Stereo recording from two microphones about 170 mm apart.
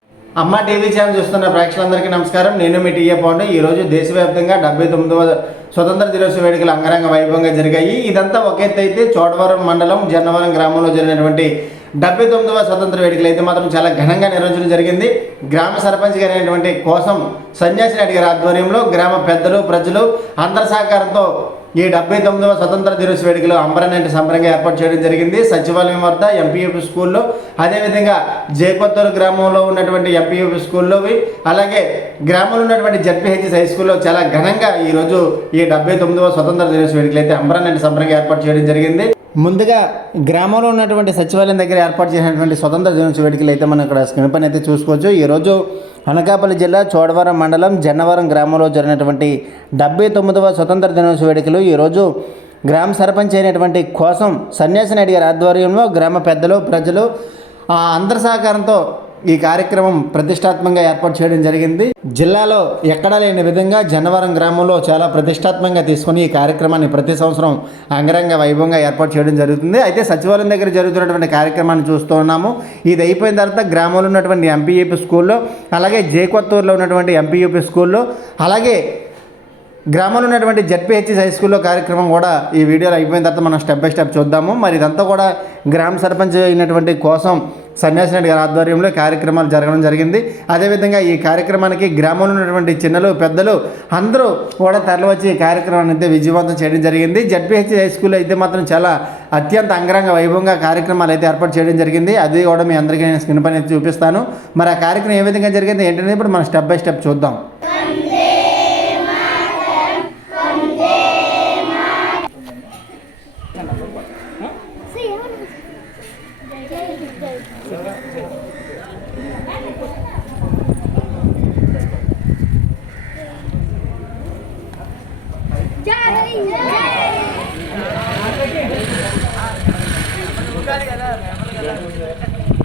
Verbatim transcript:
అమ్మ TV channel చూస్తున్న ప్రేక్షకులందరికీ నమస్కారం. నేను మీ టీఏ పౌండ్. ఈరోజు దేశవ్యాప్తంగా డెబ్బై తొమ్మిదవ స్వతంత్ర దినోత్సవ వేడుకలు అంగరంగ వైభవంగా జరిగాయి. ఇదంతా ఒక ఎత్తు అయితే చోడవరం మండలం జన్నవరం గ్రామంలో జరిగినటువంటి డెబ్బై తొమ్మిదవ స్వతంత్ర వేడుకలు అయితే మాత్రం చాలా ఘనంగా నిర్వహించడం జరిగింది. గ్రామ సర్పంచ్ గారు అయినటువంటి కోసం సన్యాసి రెడ్డి గారి ఆధ్వర్యంలో గ్రామ పెద్దలు ప్రజలు అందరి సహకారంతో ఈ డెబ్బై తొమ్మిదవ స్వతంత్ర దినోత్సవ వేడుకలు అంబరనేంటి సంబరంగా ఏర్పాటు చేయడం జరిగింది. సచివాలయం వద్ద ఎంపీయూపీ స్కూల్లో, అదేవిధంగా జేకొత్తూరు గ్రామంలో ఉన్నటువంటి ఎంపీయూపీ స్కూల్లో, అలాగే గ్రామంలో ఉన్నటువంటి జెడ్పీహెచ్ఎస్ హై స్కూల్లో చాలా ఘనంగా ఈరోజు ఈ డెబ్బై తొమ్మిదవ స్వతంత్ర దినోత్సవ వేడుకలు అయితే అంబరనేంటి సంబరంగా ఏర్పాటు చేయడం జరిగింది. ముందుగా గ్రామంలో ఉన్నటువంటి సచివాలయం దగ్గర ఏర్పాటు చేసినటువంటి స్వతంత్ర దినోత్సవ వేడుకలు అయితే మనం ఇక్కడ స్క్రీన్ పైన అయితే చూసుకోవచ్చు. ఈరోజు అనకాపల్లి జిల్లా చోడవరం మండలం జన్నవరం గ్రామంలో జరిగినటువంటి డెబ్బై తొమ్మిదవ స్వతంత్ర దినోత్సవ వేడుకలు ఈరోజు గ్రామ సర్పంచ్ అయినటువంటి కోసం సన్యాసి రెడ్డి గారి ఆధ్వర్యంలో గ్రామ పెద్దలు ప్రజలు అందరి సహకారంతో ఈ కార్యక్రమం ప్రతిష్టాత్మకంగా ఏర్పాటు చేయడం జరిగింది. జిల్లాలో ఎక్కడా లేని విధంగా జన్నవరం గ్రామంలో చాలా ప్రతిష్టాత్మకంగా తీసుకొని ఈ కార్యక్రమాన్ని ప్రతి సంవత్సరం అంగరంగ వైభవంగా ఏర్పాటు చేయడం జరుగుతుంది. అయితే సచివాలయం దగ్గర జరుగుతున్నటువంటి కార్యక్రమాన్ని చూస్తూ ఉన్నాము. ఇది అయిపోయిన తర్వాత గ్రామంలో ఉన్నటువంటి ఎంపీయూపీ స్కూల్లో, అలాగే జేకొత్తూరులో ఉన్నటువంటి ఎంపీయూపీ స్కూల్లో, అలాగే గ్రామంలో ఉన్నటువంటి జెడ్పీహెచ్ఎస్ హై స్కూల్లో కార్యక్రమం కూడా ఈ వీడియోలో అయిపోయిన తర్వాత మనం స్టెప్ బై స్టెప్ చూద్దాము. మరి ఇదంతా కూడా గ్రామ సర్పంచ్ అయినటువంటి కోసం సన్యాసి రెడ్డి గారి ఆధ్వర్యంలో కార్యక్రమాలు జరగడం జరిగింది. అదేవిధంగా ఈ కార్యక్రమానికి గ్రామంలో ఉన్నటువంటి చిన్నలు పెద్దలు అందరూ కూడా తరలివచ్చి ఈ కార్యక్రమాన్ని అయితే విజయవంతం చేయడం జరిగింది. జెడ్పీహెచ్ఎస్ హై స్కూల్లో అయితే మాత్రం చాలా అత్యంత అంగరంగ వైభవంగా కార్యక్రమాలు అయితే ఏర్పాటు చేయడం జరిగింది. అది కూడా మీ అందరికీ నేను స్క్రీన్ పైన చూపిస్తాను. మరి ఆ కార్యక్రమం ఏ విధంగా జరిగింది ఏంటనేది ఇప్పుడు మనం స్టెప్ బై స్టెప్ చూద్దాం.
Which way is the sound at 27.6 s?
5° left (ahead or behind).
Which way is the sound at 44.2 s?
25° right (ahead or behind).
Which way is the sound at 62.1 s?
45° right (ahead or behind).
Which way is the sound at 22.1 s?
5° left (ahead or behind).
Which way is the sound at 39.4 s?
50° right (ahead or behind).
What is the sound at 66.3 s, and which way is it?
A man's voice, 35° right (ahead or behind).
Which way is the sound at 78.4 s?
25° right (ahead or behind).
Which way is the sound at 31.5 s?
Centre (ahead or behind).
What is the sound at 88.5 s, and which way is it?
A man's voice, 10° right (ahead or behind).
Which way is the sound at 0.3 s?
5° left (ahead or behind).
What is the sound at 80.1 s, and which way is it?
A man's voice, 10° right (ahead or behind).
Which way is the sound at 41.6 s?
15° right (ahead or behind).